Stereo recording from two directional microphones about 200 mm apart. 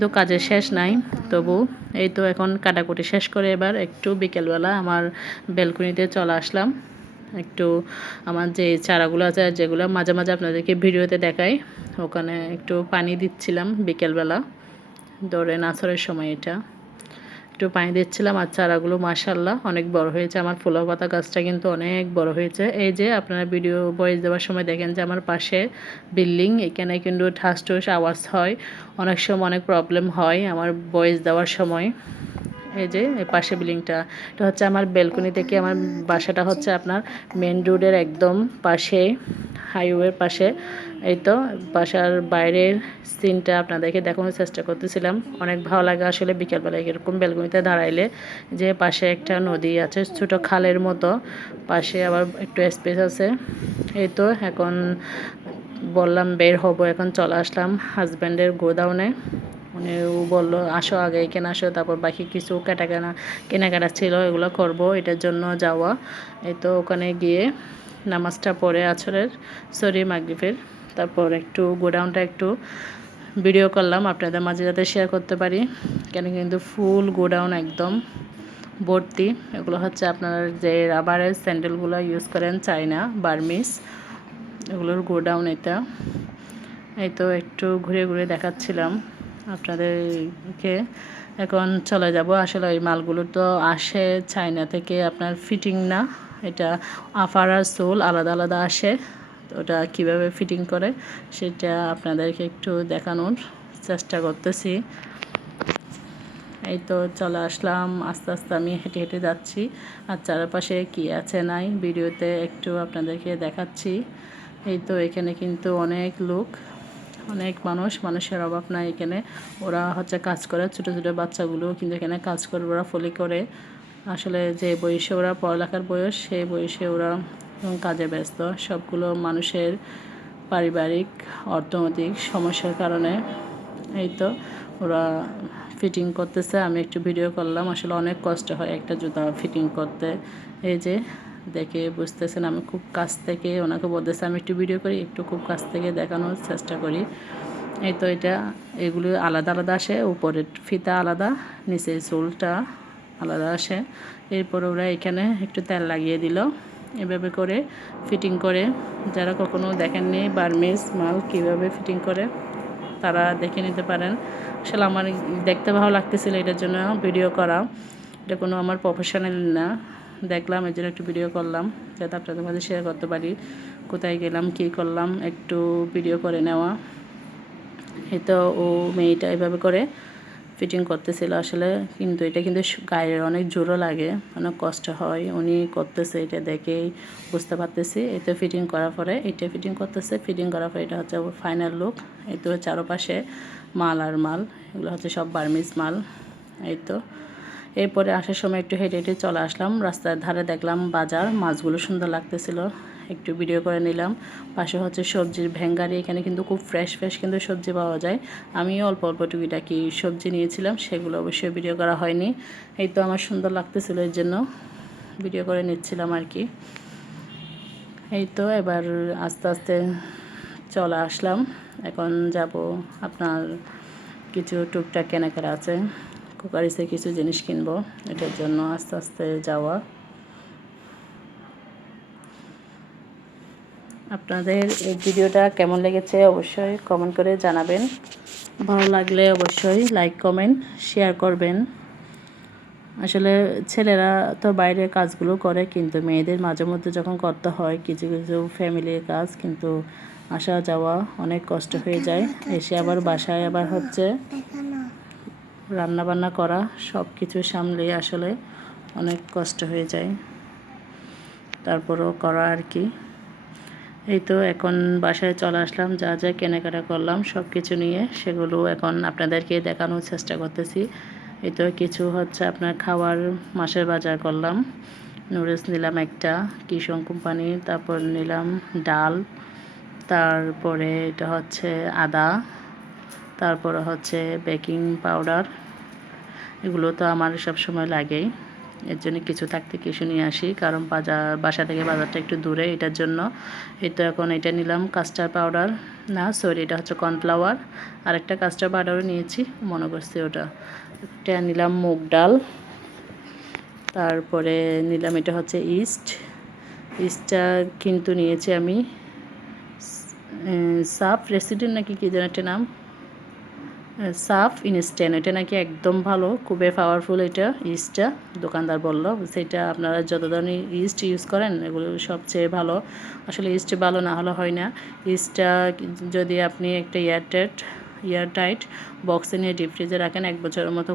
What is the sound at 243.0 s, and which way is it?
Speech, 10° right (ahead or behind).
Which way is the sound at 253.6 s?
Centre (ahead or behind).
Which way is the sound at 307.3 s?
5° right (ahead or behind).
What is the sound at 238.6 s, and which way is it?
Speech, 25° right (ahead or behind).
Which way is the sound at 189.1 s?
5° right (ahead or behind).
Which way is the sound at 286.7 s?
Centre (ahead or behind).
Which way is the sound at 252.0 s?
10° right (ahead or behind).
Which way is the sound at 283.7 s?
5° right (ahead or behind).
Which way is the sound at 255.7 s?
5° right (ahead or behind).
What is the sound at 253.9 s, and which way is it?
Speech, 10° right (ahead or behind).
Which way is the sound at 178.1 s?
Centre (ahead or behind).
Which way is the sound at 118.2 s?
5° right (ahead or behind).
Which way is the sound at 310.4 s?
10° right (ahead or behind).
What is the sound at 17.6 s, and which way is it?
A woman's voice, 5° left (ahead or behind).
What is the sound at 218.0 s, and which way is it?
A woman's voice, 5° right (ahead or behind).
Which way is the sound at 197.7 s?
5° right (ahead or behind).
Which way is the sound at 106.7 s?
10° right (ahead or behind).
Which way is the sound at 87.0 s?
Centre (ahead or behind).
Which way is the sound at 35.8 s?
25° left (ahead or behind).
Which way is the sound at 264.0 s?
10° right (ahead or behind).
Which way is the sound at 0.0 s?
Centre (ahead or behind).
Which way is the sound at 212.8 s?
5° right (ahead or behind).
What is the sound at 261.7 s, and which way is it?
Speech, 15° right (ahead or behind).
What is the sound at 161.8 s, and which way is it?
A woman's voice, centre (ahead or behind).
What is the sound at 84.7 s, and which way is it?
Speech, 5° right (ahead or behind).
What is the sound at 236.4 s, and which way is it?
Speech, 5° right (ahead or behind).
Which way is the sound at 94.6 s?
5° right (ahead or behind).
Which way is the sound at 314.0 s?
5° right (ahead or behind).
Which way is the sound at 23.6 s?
5° left (ahead or behind).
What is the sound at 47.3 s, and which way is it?
Speech, centre (ahead or behind).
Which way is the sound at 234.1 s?
10° right (ahead or behind).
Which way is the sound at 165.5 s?
5° right (ahead or behind).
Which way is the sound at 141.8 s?
Centre (ahead or behind).